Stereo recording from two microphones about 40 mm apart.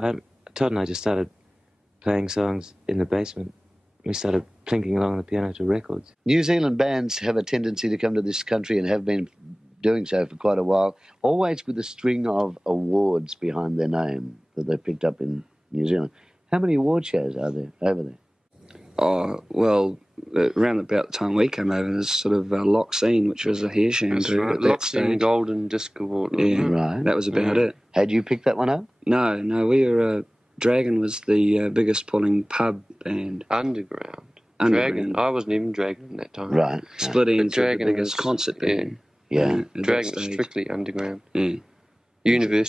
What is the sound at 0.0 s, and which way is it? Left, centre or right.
Speech, centre.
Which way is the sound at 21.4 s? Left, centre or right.
Centre.